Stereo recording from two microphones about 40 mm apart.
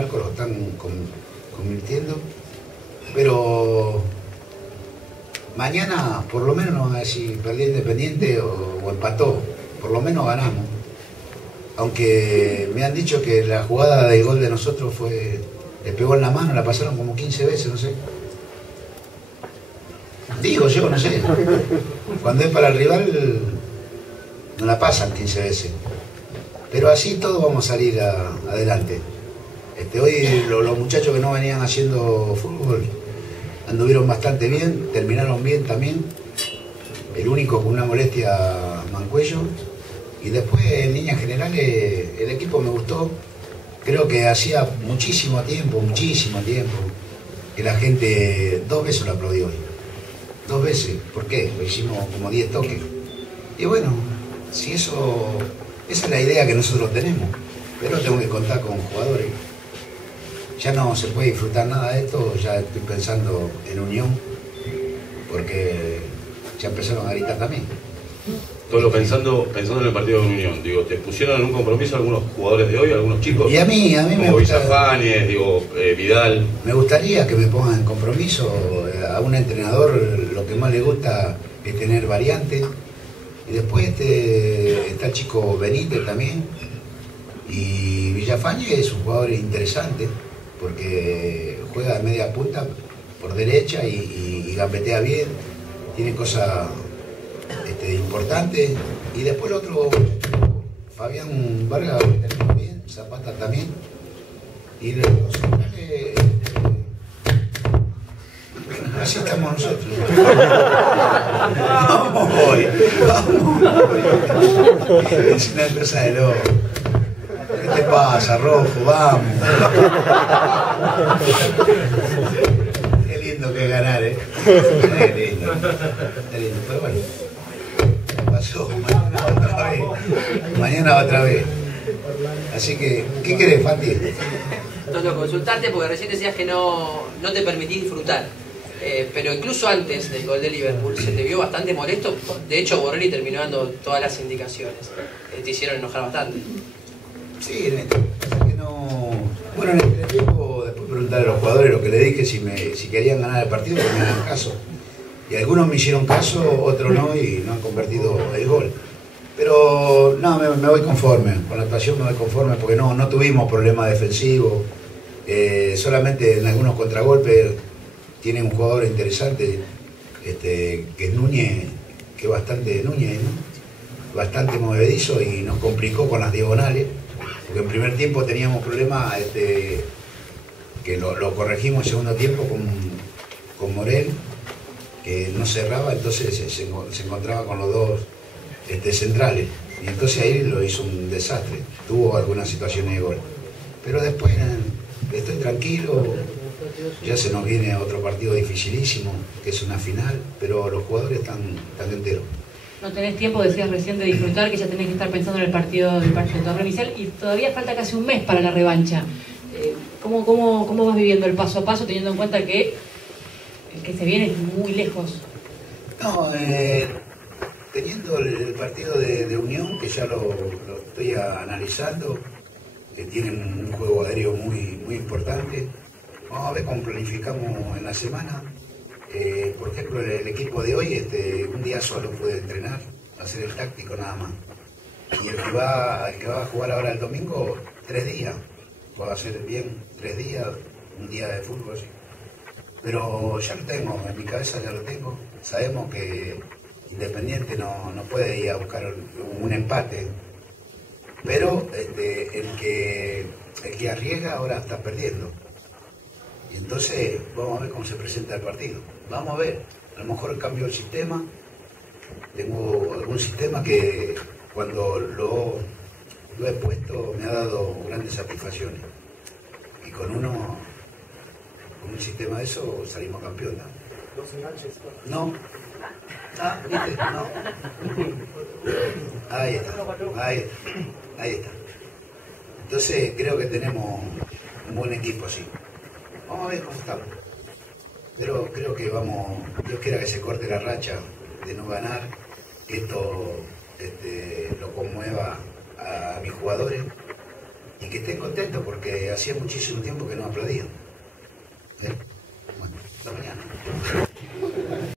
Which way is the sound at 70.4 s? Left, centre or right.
Centre.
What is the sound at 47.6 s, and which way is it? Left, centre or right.
A man's voice, centre.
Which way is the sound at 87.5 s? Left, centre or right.
Centre.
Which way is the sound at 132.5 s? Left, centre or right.
Centre.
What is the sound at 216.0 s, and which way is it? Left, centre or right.
A man's voice, left.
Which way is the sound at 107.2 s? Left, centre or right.
Centre.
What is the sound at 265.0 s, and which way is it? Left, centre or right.
Speech, centre.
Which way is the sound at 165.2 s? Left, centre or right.
Centre.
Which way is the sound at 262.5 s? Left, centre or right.
Left.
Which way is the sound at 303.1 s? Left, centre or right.
Left.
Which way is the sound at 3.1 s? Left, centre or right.
Centre.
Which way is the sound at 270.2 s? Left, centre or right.
Left.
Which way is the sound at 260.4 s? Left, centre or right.
Left.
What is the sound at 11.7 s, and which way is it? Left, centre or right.
Speech, centre.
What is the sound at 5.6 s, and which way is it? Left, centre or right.
Speech, centre.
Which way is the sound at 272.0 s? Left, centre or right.
Left.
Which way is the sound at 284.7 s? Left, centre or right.
Left.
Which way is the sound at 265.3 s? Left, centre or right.
Left.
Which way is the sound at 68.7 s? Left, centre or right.
Centre.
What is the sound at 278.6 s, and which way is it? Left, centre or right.
Speech, left.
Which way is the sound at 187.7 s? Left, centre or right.
Centre.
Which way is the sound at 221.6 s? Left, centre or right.
Left.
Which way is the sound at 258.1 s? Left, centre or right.
Left.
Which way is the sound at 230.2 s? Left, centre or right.
Left.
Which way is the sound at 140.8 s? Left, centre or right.
Centre.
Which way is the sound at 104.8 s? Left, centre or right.
Centre.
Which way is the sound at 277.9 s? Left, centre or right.
Centre.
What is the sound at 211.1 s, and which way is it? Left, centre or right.
A man's voice, left.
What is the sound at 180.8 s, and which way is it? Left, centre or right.
Speech, centre.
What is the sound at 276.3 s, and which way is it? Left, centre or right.
Speech, left.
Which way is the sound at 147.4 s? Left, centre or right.
Centre.